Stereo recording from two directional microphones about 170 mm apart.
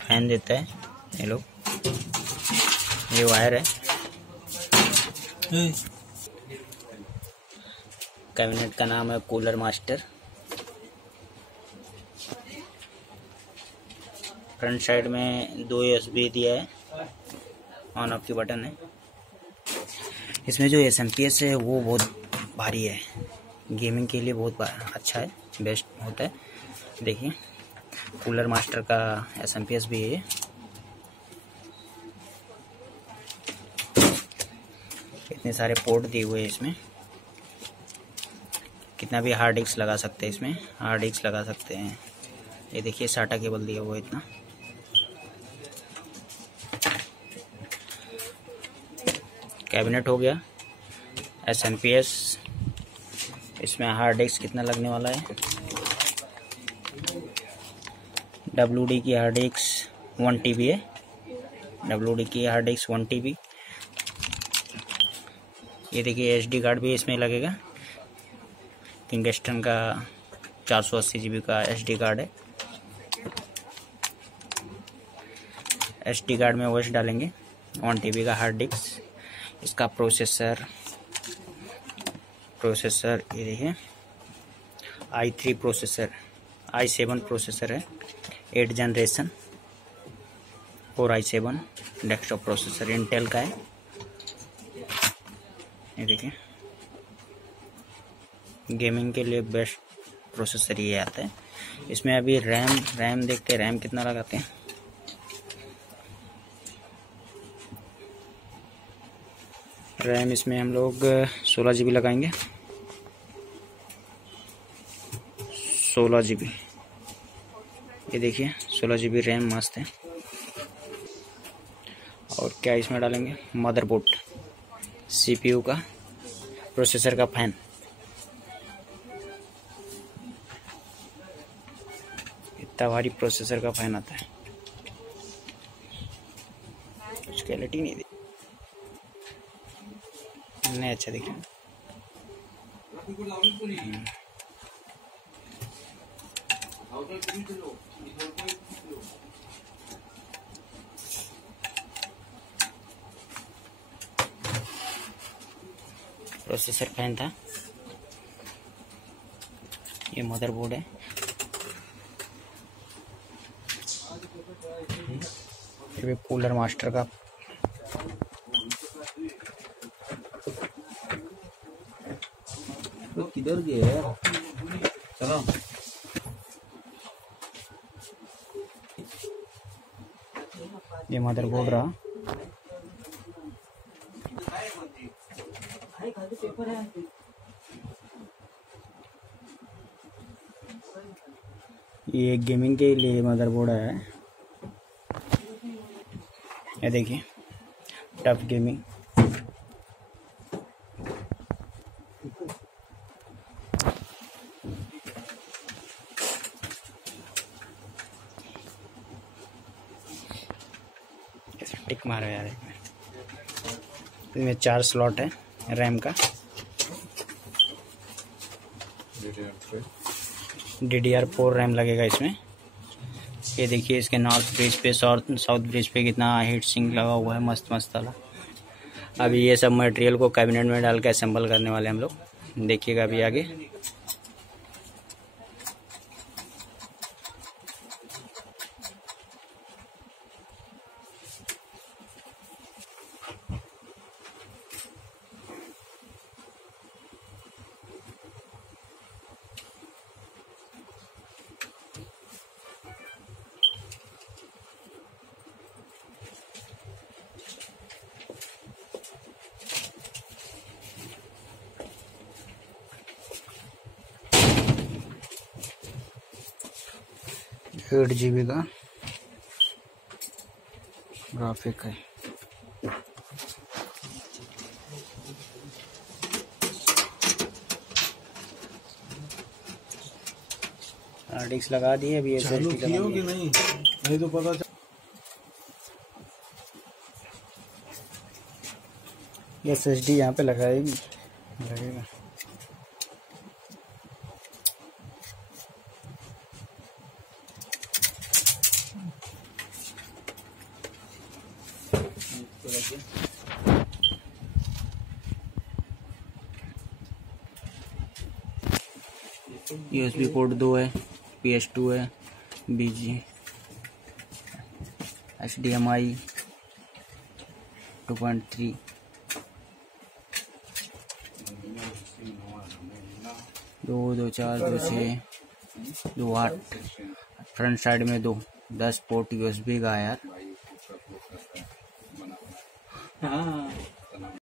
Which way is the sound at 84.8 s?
Centre (ahead or behind).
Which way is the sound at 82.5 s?
Centre (ahead or behind).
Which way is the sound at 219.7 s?
35° right (ahead or behind).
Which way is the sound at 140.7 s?
15° left (ahead or behind).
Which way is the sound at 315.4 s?
15° right (ahead or behind).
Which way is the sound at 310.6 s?
20° right (ahead or behind).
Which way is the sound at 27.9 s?
10° left (ahead or behind).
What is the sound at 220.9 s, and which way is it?
Speech, 5° right (ahead or behind).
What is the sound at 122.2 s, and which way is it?
Speech, centre (ahead or behind).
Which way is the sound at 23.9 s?
15° left (ahead or behind).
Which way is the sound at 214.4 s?
5° left (ahead or behind).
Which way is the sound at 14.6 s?
15° left (ahead or behind).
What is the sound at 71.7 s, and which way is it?
Speech, 5° left (ahead or behind).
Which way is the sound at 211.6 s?
10° left (ahead or behind).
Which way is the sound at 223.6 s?
5° right (ahead or behind).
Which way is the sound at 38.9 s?
Centre (ahead or behind).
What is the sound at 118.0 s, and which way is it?
Speech, 10° left (ahead or behind).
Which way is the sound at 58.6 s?
Centre (ahead or behind).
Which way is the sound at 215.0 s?
Centre (ahead or behind).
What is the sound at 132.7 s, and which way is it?
Speech, 5° left (ahead or behind).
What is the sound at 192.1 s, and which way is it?
Speech, 25° left (ahead or behind).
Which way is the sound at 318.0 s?
20° right (ahead or behind).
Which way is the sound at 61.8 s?
Centre (ahead or behind).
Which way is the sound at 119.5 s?
Centre (ahead or behind).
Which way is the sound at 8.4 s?
30° left (ahead or behind).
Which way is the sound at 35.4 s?
10° left (ahead or behind).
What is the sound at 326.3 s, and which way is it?
Speech, 20° right (ahead or behind).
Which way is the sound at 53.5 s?
10° right (ahead or behind).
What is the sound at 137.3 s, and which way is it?
Speech, centre (ahead or behind).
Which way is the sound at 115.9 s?
10° left (ahead or behind).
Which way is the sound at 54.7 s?
15° right (ahead or behind).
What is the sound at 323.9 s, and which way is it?
Speech, 20° right (ahead or behind).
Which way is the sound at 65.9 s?
Centre (ahead or behind).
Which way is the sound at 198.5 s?
10° left (ahead or behind).